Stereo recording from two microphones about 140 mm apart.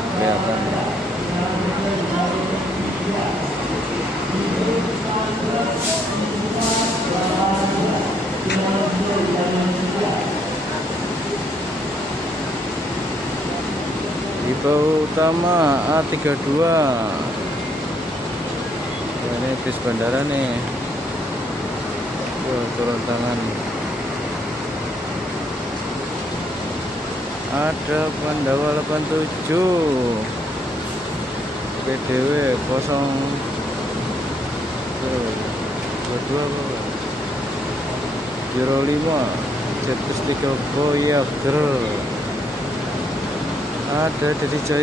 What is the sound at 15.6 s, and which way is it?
Speech, 20° right (ahead or behind).